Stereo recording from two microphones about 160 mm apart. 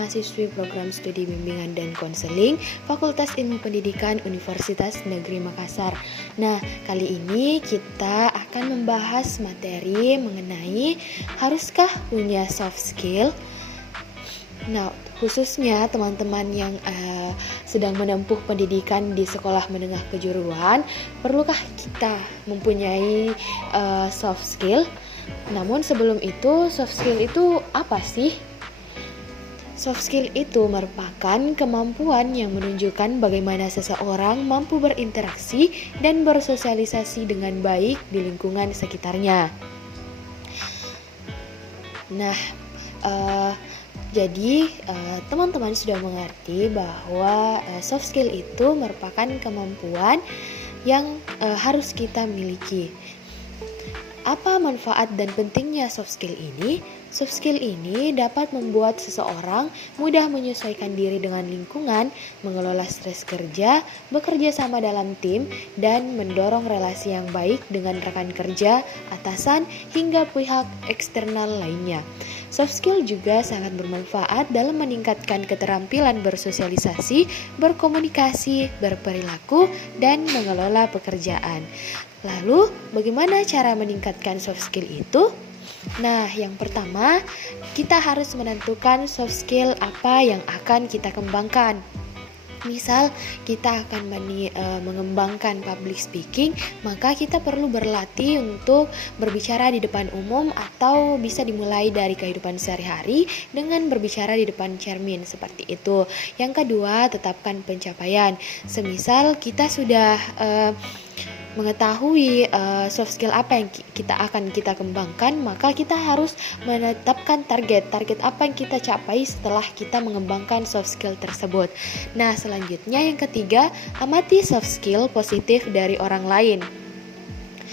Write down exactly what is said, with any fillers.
Mahasiswi Program Studi Bimbingan dan Konseling Fakultas Ilmu Pendidikan Universitas Negeri Makassar. Nah, kali ini kita akan membahas materi mengenai haruskah punya soft skill. Nah, khususnya teman-teman yang uh, sedang menempuh pendidikan di sekolah menengah kejuruan, perlukah kita mempunyai uh, soft skill? Namun sebelum itu, soft skill itu apa sih? Soft skill itu merupakan kemampuan yang menunjukkan bagaimana seseorang mampu berinteraksi dan bersosialisasi dengan baik di lingkungan sekitarnya. Nah, uh, jadi uh, teman-teman sudah mengerti bahwa uh, soft skill itu merupakan kemampuan yang uh, harus kita miliki. Apa manfaat dan pentingnya soft skill ini? Soft skill ini dapat membuat seseorang mudah menyesuaikan diri dengan lingkungan, mengelola stres kerja, bekerja sama dalam tim, dan mendorong relasi yang baik dengan rekan kerja, atasan, hingga pihak eksternal lainnya. Soft skill juga sangat bermanfaat dalam meningkatkan keterampilan bersosialisasi, berkomunikasi, berperilaku, dan mengelola pekerjaan. Lalu, bagaimana cara meningkatkan soft skill itu? Nah, yang pertama, kita harus menentukan soft skill apa yang akan kita kembangkan. Misal, kita akan meni, e, mengembangkan public speaking, maka kita perlu berlatih untuk berbicara di depan umum atau bisa dimulai dari kehidupan sehari-hari dengan berbicara di depan cermin, seperti itu. Yang kedua, tetapkan pencapaian. Semisal kita sudah e, mengetahui uh, soft skill apa yang kita akan kita kembangkan, maka kita harus menetapkan target target apa yang kita capai setelah kita mengembangkan soft skill tersebut. Nah, selanjutnya yang ketiga, amati soft skill positif dari orang lain.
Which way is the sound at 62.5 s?
40° left (ahead or behind).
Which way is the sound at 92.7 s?
55° left (ahead or behind).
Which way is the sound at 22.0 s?
55° left (ahead or behind).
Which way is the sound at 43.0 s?
45° left (ahead or behind).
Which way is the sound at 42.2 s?
50° left (ahead or behind).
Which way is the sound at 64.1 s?
40° left (ahead or behind).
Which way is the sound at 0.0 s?
45° left (ahead or behind).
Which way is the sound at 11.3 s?
45° left (ahead or behind).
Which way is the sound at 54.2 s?
45° left (ahead or behind).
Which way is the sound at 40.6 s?
45° left (ahead or behind).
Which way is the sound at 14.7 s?
45° left (ahead or behind).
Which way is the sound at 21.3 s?
35° left (ahead or behind).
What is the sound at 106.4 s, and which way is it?
Music, 50° left (ahead or behind).